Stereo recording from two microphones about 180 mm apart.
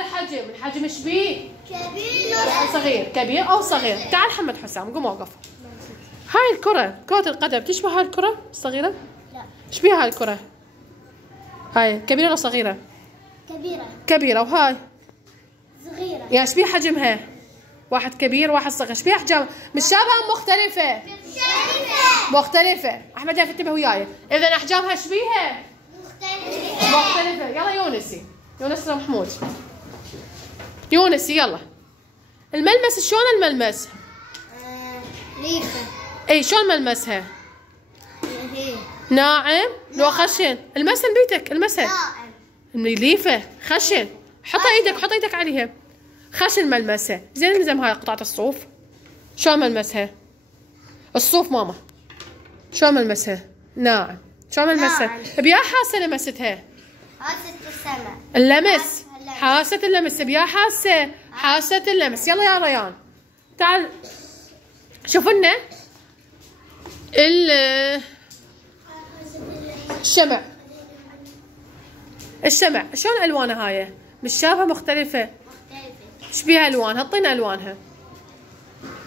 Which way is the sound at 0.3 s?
5° right (ahead or behind).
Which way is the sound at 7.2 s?
20° right (ahead or behind).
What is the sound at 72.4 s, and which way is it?
A woman's voice, 15° right (ahead or behind).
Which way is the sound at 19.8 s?
15° right (ahead or behind).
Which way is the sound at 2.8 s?
5° right (ahead or behind).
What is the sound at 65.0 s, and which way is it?
A woman's voice, 10° right (ahead or behind).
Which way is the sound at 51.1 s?
5° right (ahead or behind).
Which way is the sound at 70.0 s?
25° right (ahead or behind).